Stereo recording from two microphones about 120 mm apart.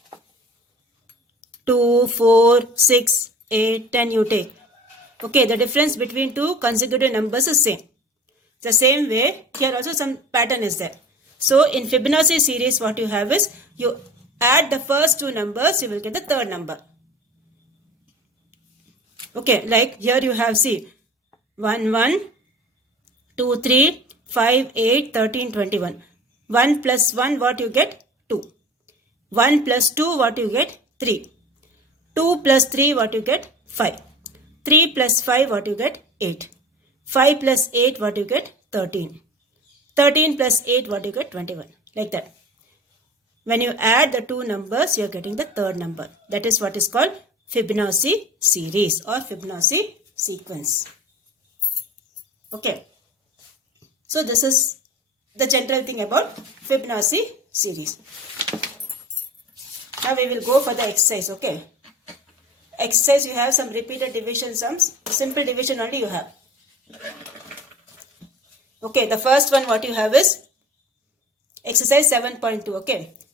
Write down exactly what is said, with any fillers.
two, four, six, eight, ten you take. Okay, the difference between two consecutive numbers is same. The same way, here also some pattern is there. So in Fibonacci series, what you have is, you add the first two numbers, you will get the third number. Okay, like here you have, see, one, one, two, three, five, eight, thirteen, twenty-one. one plus one, what you get? two. one plus two, what you get? three. two plus three, what you get? five. three plus five, what you get? eight. five plus eight, what you get? thirteen. thirteen plus eight, what you get? twenty-one. Like that. When you add the two numbers, you are getting the third number. That is what is called Fibonacci series or Fibonacci sequence. Okay. So this is the general thing about Fibonacci series. Now we will go for the exercise. Okay. Exercise, you have some repeated division sums. Simple division only you have. Okay, the first one what you have is exercise seven point two. Okay,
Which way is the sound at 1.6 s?
15° right (ahead or behind).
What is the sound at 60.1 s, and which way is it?
A woman's voice, 20° right (ahead or behind).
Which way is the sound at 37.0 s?
20° right (ahead or behind).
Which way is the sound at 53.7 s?
30° right (ahead or behind).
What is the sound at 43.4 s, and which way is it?
A woman's voice, 15° right (ahead or behind).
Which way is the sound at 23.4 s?
15° right (ahead or behind).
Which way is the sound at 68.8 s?
15° right (ahead or behind).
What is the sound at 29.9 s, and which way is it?
A woman's voice, 20° right (ahead or behind).